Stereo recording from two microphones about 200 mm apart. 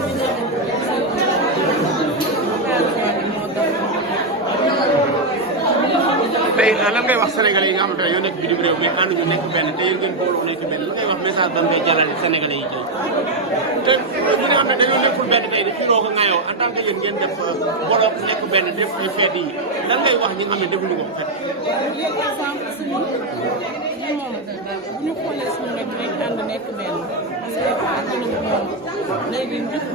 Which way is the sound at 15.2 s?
30° right (ahead or behind).